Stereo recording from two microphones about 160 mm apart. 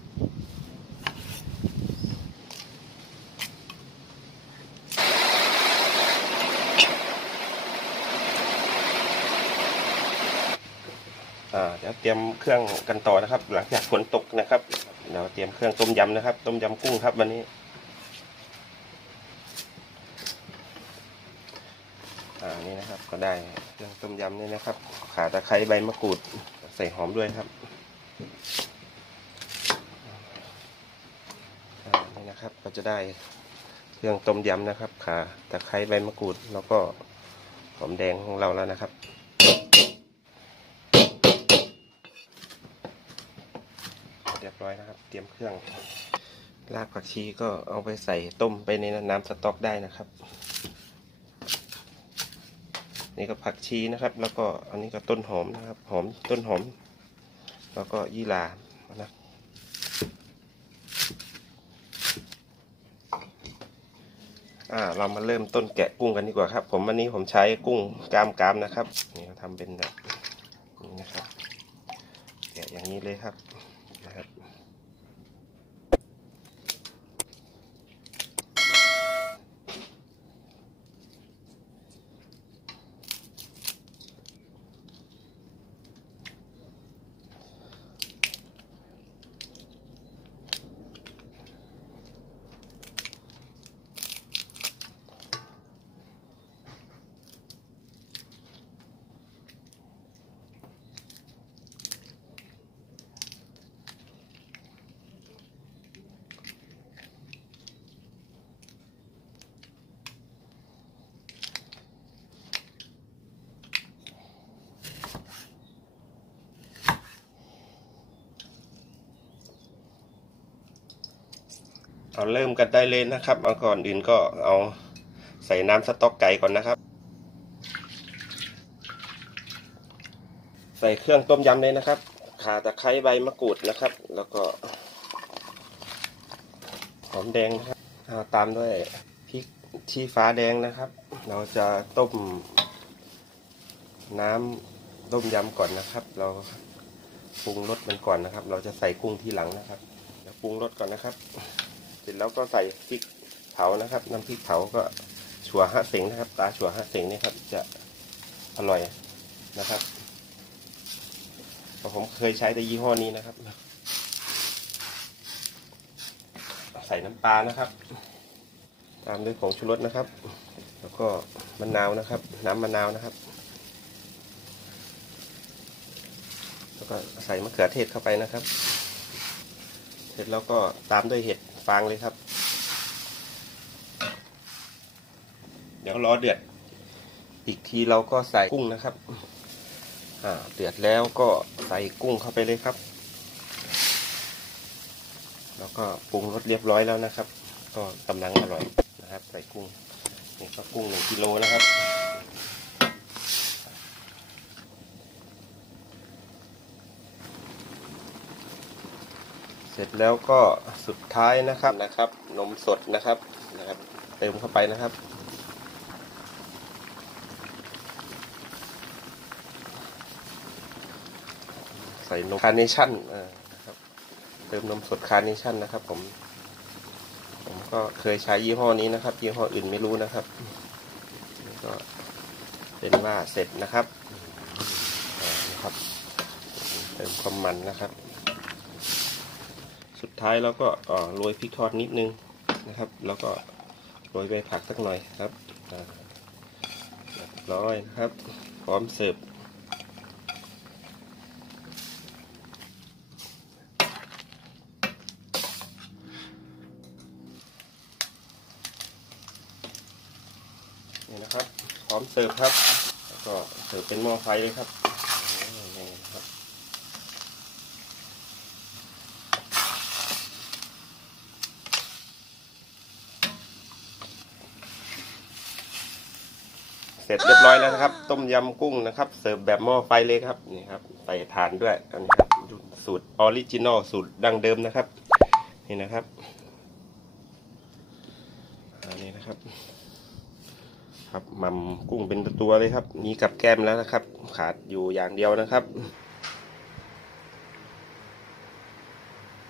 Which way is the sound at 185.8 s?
50° left (ahead or behind).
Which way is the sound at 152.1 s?
30° left (ahead or behind).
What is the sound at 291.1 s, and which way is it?
Speech, 35° left (ahead or behind).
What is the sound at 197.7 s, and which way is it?
Stir, 10° left (ahead or behind).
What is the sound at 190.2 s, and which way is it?
Speech, 5° left (ahead or behind).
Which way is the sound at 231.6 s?
35° left (ahead or behind).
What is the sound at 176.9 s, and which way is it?
Speech, 20° left (ahead or behind).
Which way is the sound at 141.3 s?
30° left (ahead or behind).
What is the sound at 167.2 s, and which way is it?
Speech, 30° left (ahead or behind).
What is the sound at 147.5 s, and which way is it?
Speech, 30° left (ahead or behind).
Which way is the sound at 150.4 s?
35° left (ahead or behind).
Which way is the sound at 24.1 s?
15° left (ahead or behind).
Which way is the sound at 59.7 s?
Centre (ahead or behind).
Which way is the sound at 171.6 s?
20° left (ahead or behind).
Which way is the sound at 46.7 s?
5° left (ahead or behind).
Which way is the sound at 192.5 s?
25° left (ahead or behind).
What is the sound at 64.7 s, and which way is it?
Speech, 5° left (ahead or behind).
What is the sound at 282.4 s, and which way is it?
Speech, 10° left (ahead or behind).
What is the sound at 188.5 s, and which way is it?
Speech, 30° left (ahead or behind).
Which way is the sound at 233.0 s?
25° left (ahead or behind).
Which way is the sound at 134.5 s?
25° left (ahead or behind).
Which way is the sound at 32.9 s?
20° left (ahead or behind).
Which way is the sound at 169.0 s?
30° left (ahead or behind).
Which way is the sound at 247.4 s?
35° left (ahead or behind).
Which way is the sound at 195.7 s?
25° left (ahead or behind).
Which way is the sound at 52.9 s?
Centre (ahead or behind).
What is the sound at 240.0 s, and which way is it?
Speech, 40° left (ahead or behind).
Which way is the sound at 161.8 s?
30° left (ahead or behind).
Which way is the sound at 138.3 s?
25° left (ahead or behind).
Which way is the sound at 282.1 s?
Centre (ahead or behind).